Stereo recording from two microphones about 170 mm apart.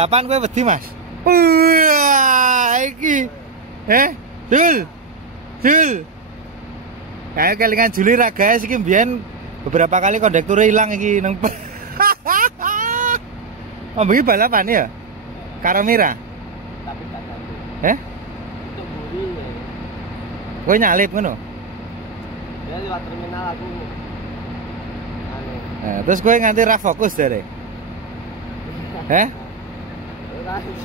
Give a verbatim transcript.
Kapan kowe wedi, Mas? Wah, iki. Eh, Jul. Jul. Kayak kelingan Juli ra guys, iki mbiyen beberapa kali kondekture ilang iki nang. Oh, begini balapan ya? Karamira. Tapi gak satu. Eh? Untuk mburi. Kowe nyalip ngono? Ya lewat terminal aku. Anu. Nah, terus kowe nganti ra fokus jare. Eh?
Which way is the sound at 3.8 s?
55° right (ahead or behind).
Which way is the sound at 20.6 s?
55° right (ahead or behind).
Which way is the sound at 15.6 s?
55° right (ahead or behind).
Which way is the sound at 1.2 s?
65° right (ahead or behind).